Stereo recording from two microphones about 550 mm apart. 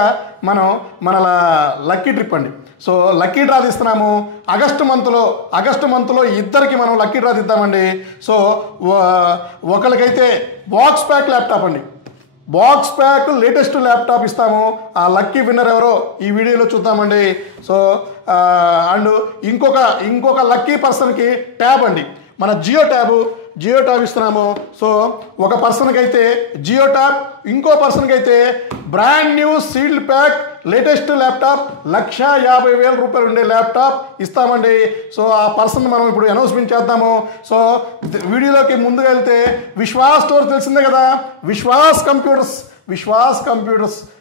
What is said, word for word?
మనం మన lucky trip అండి. సో లక్కీ డ్రా తీస్తున్నాము ఆగస్టు మంత్లో ఆగస్టు మంత్లో ఇద్దరికి మనం lucky draw తీద్దామండి. So ఒకరికైతే box pack laptop అండి, బాక్స్ ప్యాక్ లేటెస్ట్ ల్యాప్టాప్ ఇస్తాము. ఆ లక్కీ విన్నర్ ఎవరో ఈ వీడియోలో చూద్దామండి. సో అండ్ ఇంకొక ఇంకొక లక్కీ పర్సన్కి ట్యాబ్ అండి, మన జియో ట్యాబు జియో ట్యాబ్ ఇస్తున్నాము. సో ఒక పర్సన్కి అయితే జియో ట్యాబ్, ఇంకో పర్సన్కి అయితే brand new sealed pack latest laptop లక్ష యాభై వేల రూపాయలు ఉండే ల్యాప్టాప్ ఇస్తామండి. సో ఆ పర్సన్ మనం ఇప్పుడు అనౌన్స్మెంట్ చేద్దాము. సో వీడియోలోకి ముందుగా వెళ్తే విశ్వాస్ స్టోర్ తెలిసిందే కదా, విశ్వాస్ కంప్యూటర్స్ విశ్వాస్ కంప్యూటర్స్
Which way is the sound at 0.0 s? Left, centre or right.
Left.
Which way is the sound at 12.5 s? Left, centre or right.
Left.